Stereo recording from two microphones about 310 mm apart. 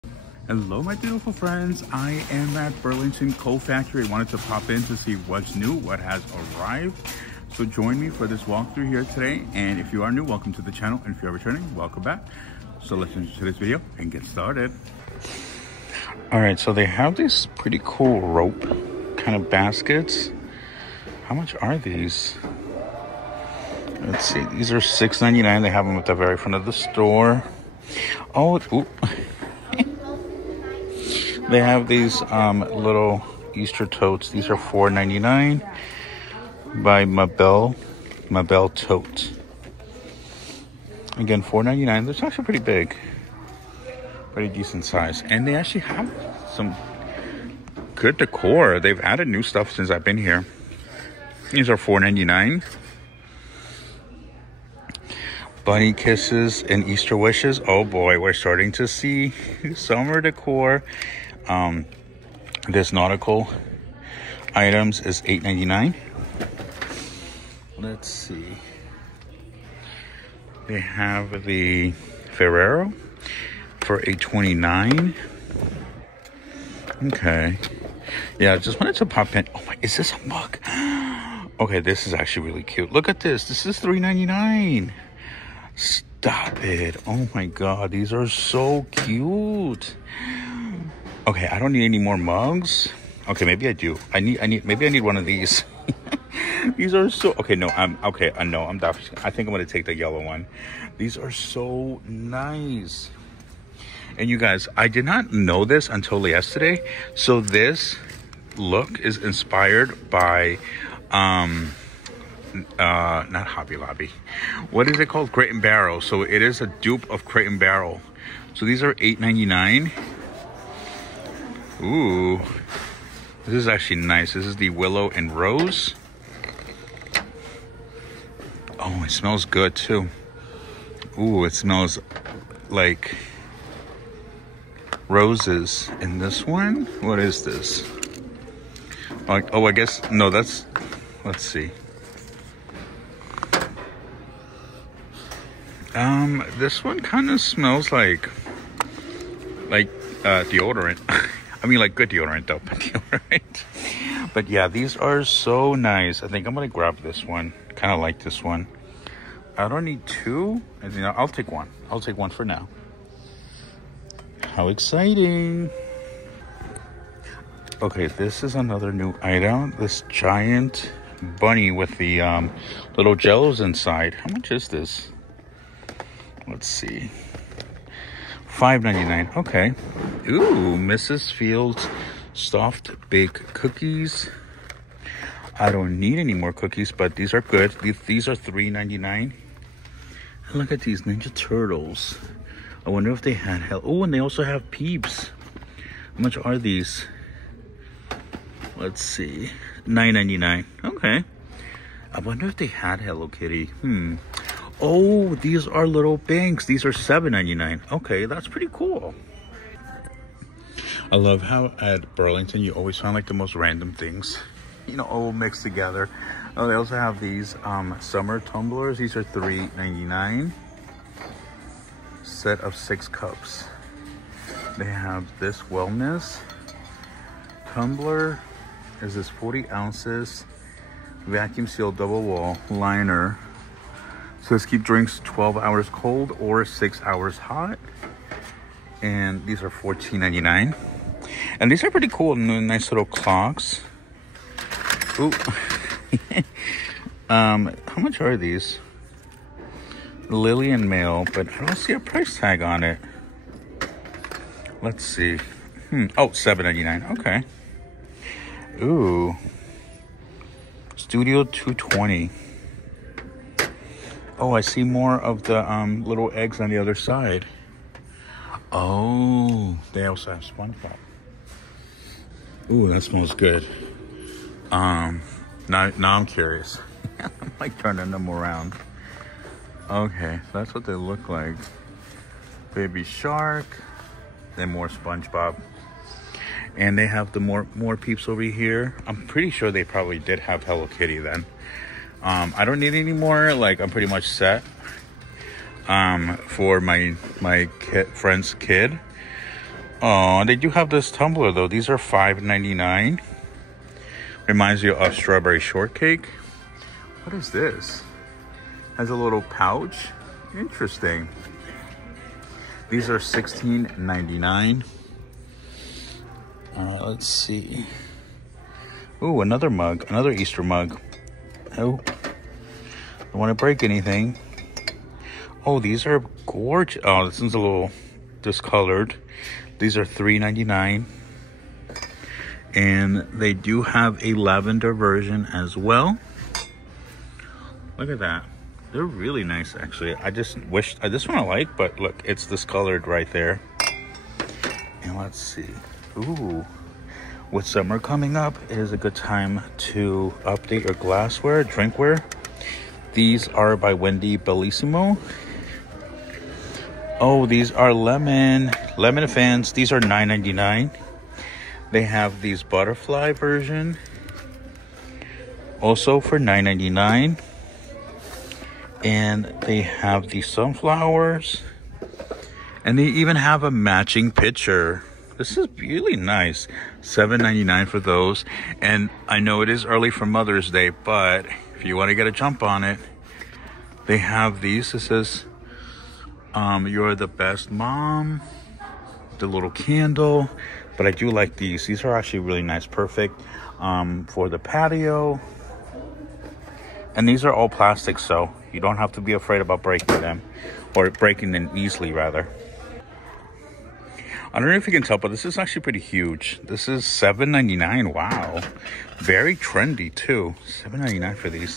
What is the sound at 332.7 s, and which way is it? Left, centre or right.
Speech, centre.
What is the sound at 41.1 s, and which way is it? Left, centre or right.
Speech, centre.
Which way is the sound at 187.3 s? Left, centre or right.
Centre.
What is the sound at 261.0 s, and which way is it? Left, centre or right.
Speech, centre.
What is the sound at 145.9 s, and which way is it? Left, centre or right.
Speech, centre.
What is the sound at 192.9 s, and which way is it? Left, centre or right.
Speech, centre.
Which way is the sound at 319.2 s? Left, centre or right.
Centre.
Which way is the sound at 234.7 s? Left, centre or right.
Centre.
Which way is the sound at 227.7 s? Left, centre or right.
Centre.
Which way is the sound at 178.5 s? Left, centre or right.
Centre.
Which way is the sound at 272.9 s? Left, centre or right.
Left.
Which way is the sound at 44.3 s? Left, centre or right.
Centre.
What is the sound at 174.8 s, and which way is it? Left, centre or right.
Speech, left.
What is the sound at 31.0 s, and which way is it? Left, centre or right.
Speech, centre.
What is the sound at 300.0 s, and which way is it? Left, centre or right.
Speech, centre.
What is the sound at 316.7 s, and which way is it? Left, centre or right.
Speech, centre.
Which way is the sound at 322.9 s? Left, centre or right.
Centre.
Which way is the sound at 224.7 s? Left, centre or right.
Centre.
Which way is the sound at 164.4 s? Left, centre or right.
Left.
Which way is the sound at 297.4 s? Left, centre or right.
Centre.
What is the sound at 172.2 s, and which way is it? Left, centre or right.
Speech, centre.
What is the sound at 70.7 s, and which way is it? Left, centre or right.
Speech, centre.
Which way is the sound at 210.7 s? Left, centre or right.
Left.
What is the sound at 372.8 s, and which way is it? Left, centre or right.
Speech, centre.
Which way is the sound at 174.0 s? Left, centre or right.
Centre.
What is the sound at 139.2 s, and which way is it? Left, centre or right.
Speech, centre.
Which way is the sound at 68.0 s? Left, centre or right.
Left.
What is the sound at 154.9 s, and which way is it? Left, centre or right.
Speech, centre.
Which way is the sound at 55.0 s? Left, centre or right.
Centre.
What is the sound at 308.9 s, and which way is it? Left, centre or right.
Speech, centre.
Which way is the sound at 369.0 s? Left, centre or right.
Centre.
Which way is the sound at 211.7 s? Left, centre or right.
Left.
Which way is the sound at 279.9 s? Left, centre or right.
Centre.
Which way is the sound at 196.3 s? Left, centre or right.
Centre.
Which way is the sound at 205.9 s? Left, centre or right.
Centre.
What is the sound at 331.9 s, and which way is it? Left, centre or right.
Dishes, left.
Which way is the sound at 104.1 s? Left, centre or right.
Centre.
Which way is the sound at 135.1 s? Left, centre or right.
Centre.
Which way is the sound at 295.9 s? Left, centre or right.
Centre.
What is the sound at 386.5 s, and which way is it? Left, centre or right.
Speech, centre.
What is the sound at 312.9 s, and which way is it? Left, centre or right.
Speech, centre.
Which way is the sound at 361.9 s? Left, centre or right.
Centre.